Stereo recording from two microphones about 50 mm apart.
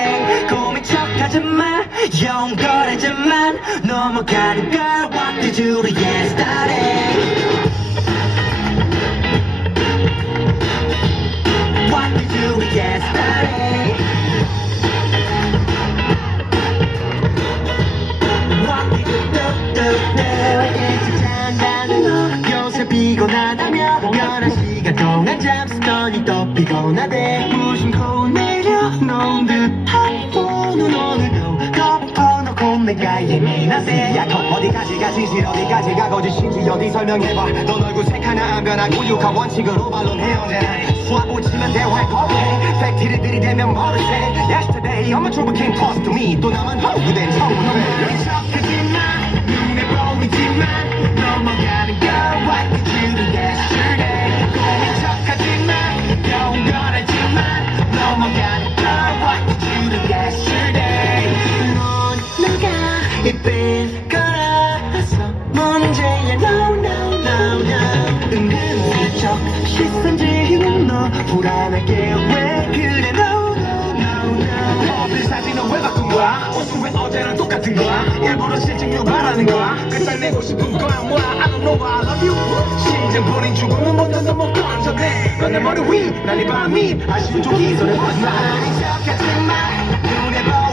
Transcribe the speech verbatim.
고민 척하지마 영거래지만 넘어가는 걸 What did you do yesterday What did you do yesterday What did you do do do 일찍 잔다는 너 요새 피곤하다며 열한 시간 동안 잠쓰더니 또 피곤하대 무심코 내려놓은 듯한 폰은 오늘도 덮어놓고 내가 예민하세 야 어디까지 가 진실 어디까지 가 거짓인지 어디 설명해봐 넌 얼굴 색 하나 안 변한 우유한 원칙으로 반론해 언제나 수학 붙이면 대화에 거부해 팩트를 들이대면 버릇해 Yesterday I'm a trouble came close to me 또 나만 허구된 성분해 척하지마 눈에 보이지만 넘어가는 걸 What did you do yesterday 고민 척하지마 영원하지만 넘어가는 걸 What did you do yesterday 넌 내가 입을 걸어서 문제야 No no no no 은근슬쩍 시선 지우는 너 불안하게 왜 그래 No no no no 모든 사진은 왜 바꾼 거야 옷은 왜 어제랑 똑같은 거야 일부러 실증 유발하는 거야 끝장내고 싶은 거야 뭐야 I don't know why I love you 심장 부린 죽음은 먼저 너무 건져내 넌 내 머리 위 난 네 밤이 아쉬운 쪽이 손에 벗어나 척하지마 눈에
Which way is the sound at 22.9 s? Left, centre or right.
Centre.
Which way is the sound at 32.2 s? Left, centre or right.
Centre.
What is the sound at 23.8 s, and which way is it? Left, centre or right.
Music, left.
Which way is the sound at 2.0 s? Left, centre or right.
Centre.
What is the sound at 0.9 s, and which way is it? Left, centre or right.
Music, left.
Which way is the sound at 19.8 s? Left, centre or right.
Centre.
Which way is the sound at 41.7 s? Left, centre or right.
Left.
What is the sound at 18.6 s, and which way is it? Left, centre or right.
Music, left.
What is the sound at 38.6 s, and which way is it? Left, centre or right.
Music, left.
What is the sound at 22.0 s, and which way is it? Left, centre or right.
Music, centre.